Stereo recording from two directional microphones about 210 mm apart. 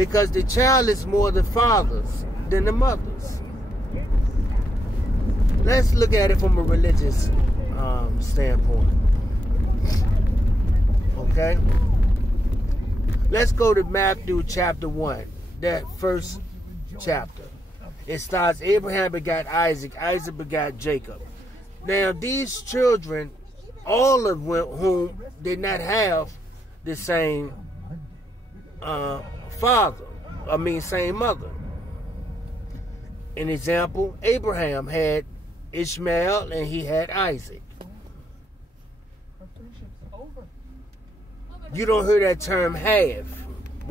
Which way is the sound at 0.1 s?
15° left (ahead or behind).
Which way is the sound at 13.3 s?
15° left (ahead or behind).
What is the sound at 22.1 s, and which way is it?
Speech, 15° left (ahead or behind).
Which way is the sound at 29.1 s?
15° left (ahead or behind).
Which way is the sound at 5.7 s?
15° left (ahead or behind).